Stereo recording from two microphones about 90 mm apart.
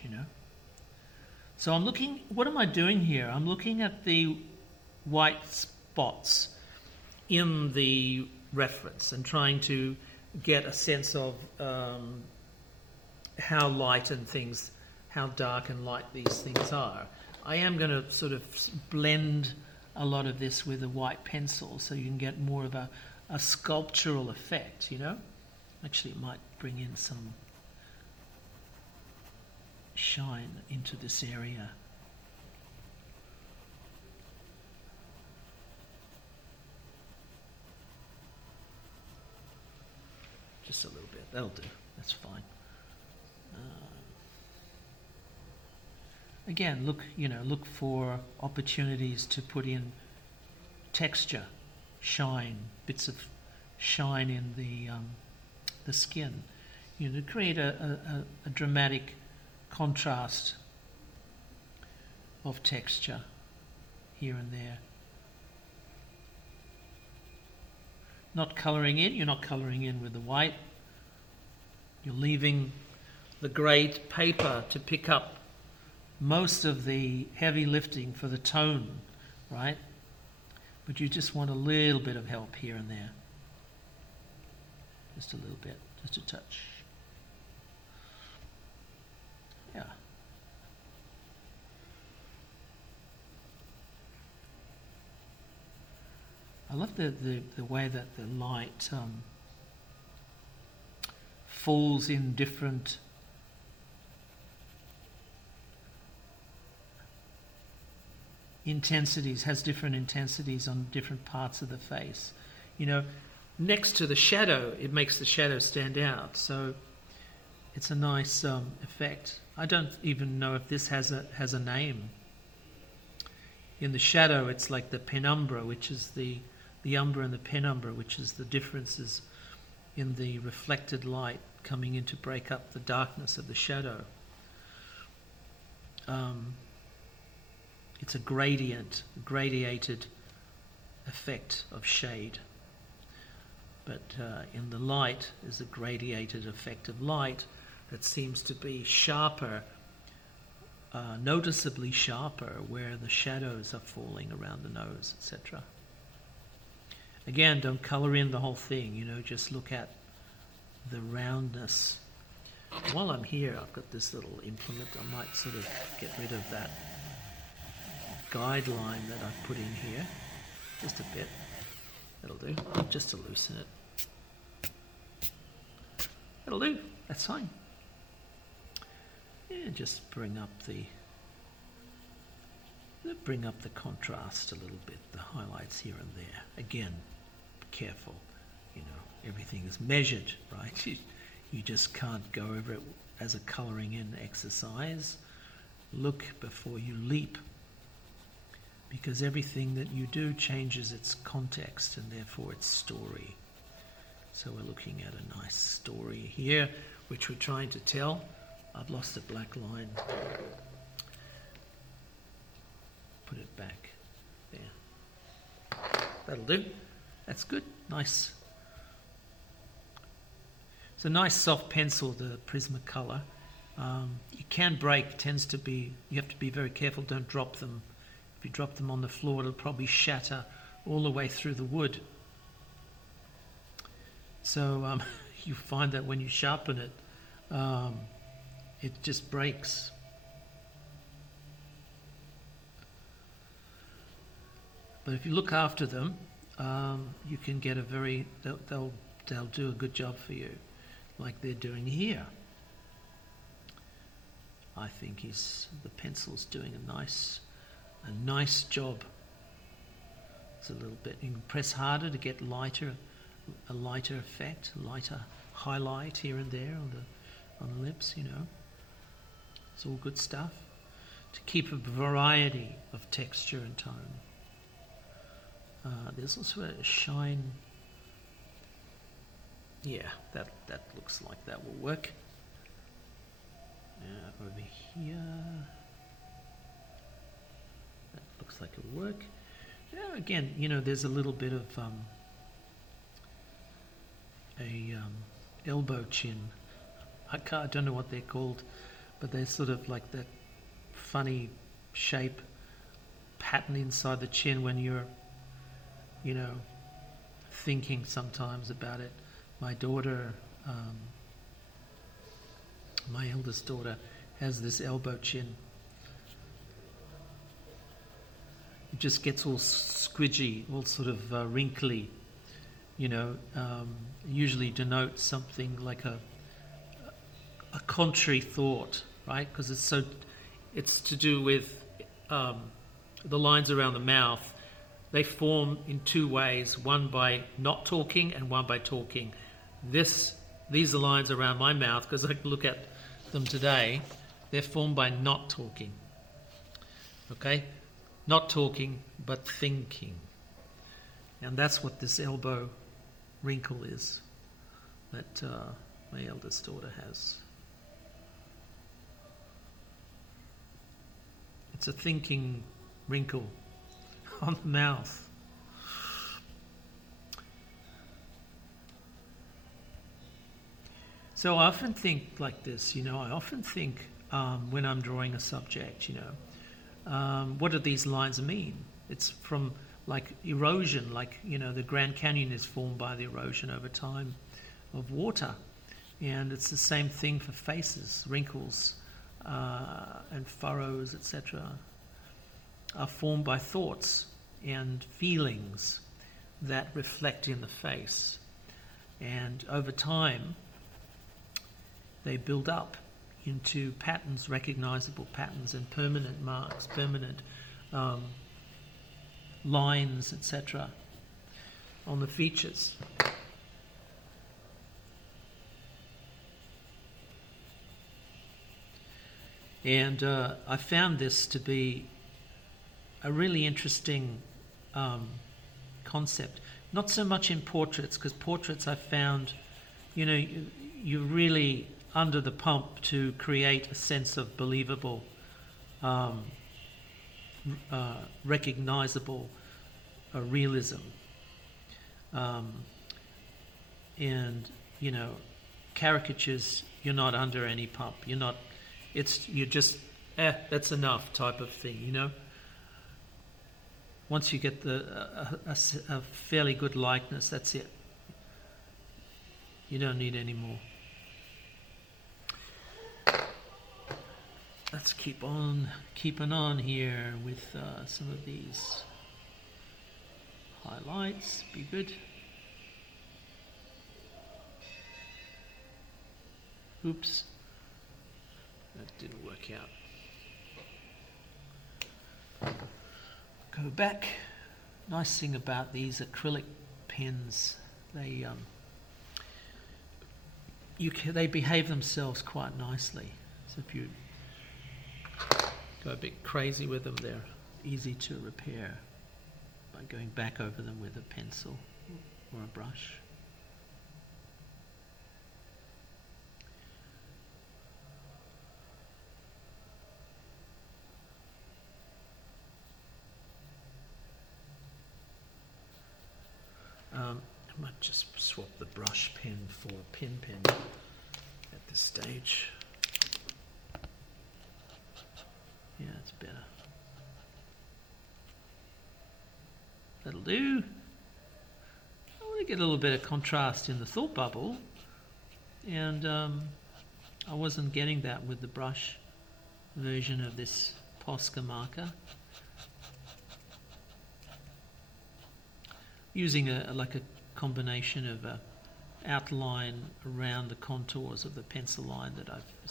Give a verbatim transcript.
you know. So I'm looking, what am I doing here? I'm looking at the white spots in the reference and trying to get a sense of um, how light and things, how dark and light these things are. I am going to sort of blend a lot of this with a white pencil so you can get more of a, a sculptural effect, you know. Actually, it might bring in some shine into this area. Just a little bit, that'll do, that's fine. Uh, again, look, you know, look for opportunities to put in texture, shine, bits of shine in the um, the skin, you know, to create a, a, a dramatic contrast of texture here and there. Not colouring in, you're not colouring in with the white. You're leaving the grey paper to pick up most of the heavy lifting for the tone, right? But you just want a little bit of help here and there. Just a little bit, just a touch. Yeah. I love the, the, the way that the light um, falls in different intensities, has different intensities on different parts of the face. You know, next to the shadow, it makes the shadow stand out. So it's a nice um, effect. I don't even know if this has a has a name. In the shadow, it's like the penumbra, which is the the umbra and the penumbra, which is the differences in the reflected light coming in to break up the darkness of the shadow. Um, it's a gradient, a gradiated effect of shade. But uh, in the light is a gradiated effect of light that seems to be sharper, uh, noticeably sharper where the shadows are falling around the nose, et cetera. Again, don't colour in the whole thing, you know, just look at the roundness. While I'm here, I've got this little implement. I might sort of get rid of that guideline that I've put in here. Just a bit. That'll do, just to loosen it. That'll do, that's fine. Yeah, just bring up the bring up the contrast a little bit, the highlights here and there. Again, careful, you know, everything is measured, right? You, you just can't go over it as a colouring in exercise. Look before you leap, because everything that you do changes its context and therefore its story. So we're looking at a nice story here, which we're trying to tell. I've lost a black line. Put it back there. That'll do. That's good. Nice. It's a nice soft pencil, the Prismacolor. Um, you can break, tends to be, you have to be very careful, don't drop them. If you drop them on the floor, it'll probably shatter all the way through the wood. So um, you find that when you sharpen it, um, it just breaks. But if you look after them, um, you can get a very, they'll, they'll, they'll do a good job for you, like they're doing here. I think he's, the pencil's doing a nice, a nice job. It's a little bit, you can press harder to get lighter, a lighter effect, lighter highlight here and there on the, on the lips, you know. It's all good stuff. To keep a variety of texture and tone. Uh, there's also a shine. Yeah, that, that looks like that will work. Uh, over here. That looks like it'll work. Yeah, again, you know, there's a little bit of um, a um, elbow chin. I, can't, I don't know what they're called, but they're sort of like that funny shape pattern inside the chin when you're, you know, thinking sometimes about it. My daughter, um, my eldest daughter, has this elbow chin. It just gets all squidgy, all sort of uh, wrinkly, you know, um, usually denotes something like a a contrary thought, right? Because it's so, it's to do with um, the lines around the mouth. They form in two ways, one by not talking and one by talking. This, these are lines around my mouth, because I can look at them today. They're formed by not talking. Okay? Not talking, but thinking. And that's what this elbow wrinkle is that uh, my eldest daughter has. It's a thinking wrinkle on the mouth. So I often think like this, you know, I often think um, when I'm drawing a subject, you know, um, what do these lines mean? It's from like erosion, like, you know, the Grand Canyon is formed by the erosion over time of water. And it's the same thing for faces, wrinkles uh, and furrows, et cetera, are formed by thoughts and feelings that reflect in the face. And over time, they build up into patterns, recognizable patterns, and permanent marks, permanent um, lines, et cetera, on the features. And uh, I found this to be a really interesting um, concept. Not so much in portraits, because portraits I found, you know, you, you're really under the pump to create a sense of believable, um, uh, recognizable uh, realism. Um, and, you know, caricatures, you're not under any pump. You're not, it's, you're just, eh, that's enough type of thing, you know. Once you get the a, a, a fairly good likeness, that's it. You don't need any more. Let's keep on keeping on here with uh, some of these highlights. Be good. Oops, that didn't work out. Go back. Nice thing about these acrylic pens, they um, you can, they behave themselves quite nicely. So if you go a bit crazy with them, they're easy to repair by going back over them with a pencil or a brush. Um, I might just swap the brush pen for a pin pen at this stage. Yeah, it's better. That'll do. I want to get a little bit of contrast in the thought bubble, and um, I wasn't getting that with the brush version of this Posca marker. Using a like a combination of a outline around the contours of the pencil line that I've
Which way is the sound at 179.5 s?
20° left (ahead or behind).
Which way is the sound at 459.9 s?
15° left (ahead or behind).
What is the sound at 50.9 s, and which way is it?
Speech, 20° left (ahead or behind).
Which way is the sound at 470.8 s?
10° left (ahead or behind).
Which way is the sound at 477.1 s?
20° left (ahead or behind).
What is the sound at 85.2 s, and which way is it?
Speech, 20° left (ahead or behind).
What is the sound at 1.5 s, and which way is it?
A man's voice, 20° left (ahead or behind).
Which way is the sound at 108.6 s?
20° left (ahead or behind).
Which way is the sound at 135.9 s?
15° left (ahead or behind).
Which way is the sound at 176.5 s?
20° left (ahead or behind).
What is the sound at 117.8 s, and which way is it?
Speech, 20° left (ahead or behind).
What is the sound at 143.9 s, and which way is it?
Speech, 15° left (ahead or behind).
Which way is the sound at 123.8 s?
20° left (ahead or behind).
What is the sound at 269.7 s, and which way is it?
Speech, 15° left (ahead or behind).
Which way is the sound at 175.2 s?
10° right (ahead or behind).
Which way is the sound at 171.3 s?
5° right (ahead or behind).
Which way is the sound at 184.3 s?
20° left (ahead or behind).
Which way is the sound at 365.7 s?
30° left (ahead or behind).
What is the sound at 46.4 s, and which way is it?
Speech, 20° left (ahead or behind).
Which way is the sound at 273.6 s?
15° left (ahead or behind).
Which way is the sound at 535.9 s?
15° left (ahead or behind).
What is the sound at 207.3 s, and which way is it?
Speech, 20° left (ahead or behind).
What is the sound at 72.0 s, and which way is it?
Speech, 20° left (ahead or behind).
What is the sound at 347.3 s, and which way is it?
A man's voice, 10° left (ahead or behind).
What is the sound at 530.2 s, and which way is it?
Speech, 15° left (ahead or behind).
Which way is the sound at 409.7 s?
15° left (ahead or behind).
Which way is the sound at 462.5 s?
20° left (ahead or behind).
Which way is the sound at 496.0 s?
15° left (ahead or behind).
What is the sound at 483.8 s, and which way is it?
Speech, 25° left (ahead or behind).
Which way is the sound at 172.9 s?
25° left (ahead or behind).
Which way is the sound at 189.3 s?
20° left (ahead or behind).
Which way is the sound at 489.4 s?
20° left (ahead or behind).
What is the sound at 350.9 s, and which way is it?
Speech, 25° left (ahead or behind).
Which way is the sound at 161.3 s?
20° left (ahead or behind).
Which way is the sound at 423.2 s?
15° left (ahead or behind).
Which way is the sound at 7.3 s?
20° left (ahead or behind).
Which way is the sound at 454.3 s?
20° left (ahead or behind).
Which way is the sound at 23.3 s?
25° left (ahead or behind).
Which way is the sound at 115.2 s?
15° left (ahead or behind).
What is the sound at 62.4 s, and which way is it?
Speech, 20° left (ahead or behind).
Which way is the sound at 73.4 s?
10° left (ahead or behind).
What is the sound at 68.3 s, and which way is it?
Speech, 20° left (ahead or behind).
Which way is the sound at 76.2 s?
25° left (ahead or behind).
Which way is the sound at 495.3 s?
35° left (ahead or behind).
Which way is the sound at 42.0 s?
20° left (ahead or behind).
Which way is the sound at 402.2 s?
20° left (ahead or behind).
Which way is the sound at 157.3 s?
20° left (ahead or behind).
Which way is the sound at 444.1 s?
20° left (ahead or behind).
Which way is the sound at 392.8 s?
25° left (ahead or behind).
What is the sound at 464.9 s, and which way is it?
Speech, 20° left (ahead or behind).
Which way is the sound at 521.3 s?
25° left (ahead or behind).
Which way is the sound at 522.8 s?
10° right (ahead or behind).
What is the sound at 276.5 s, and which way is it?
Speech, 20° left (ahead or behind).